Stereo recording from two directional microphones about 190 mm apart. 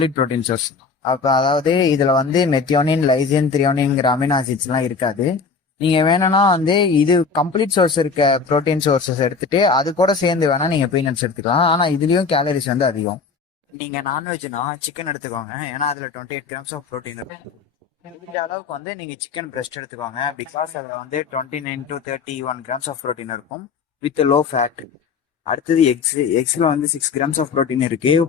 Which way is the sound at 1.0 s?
20° left (ahead or behind).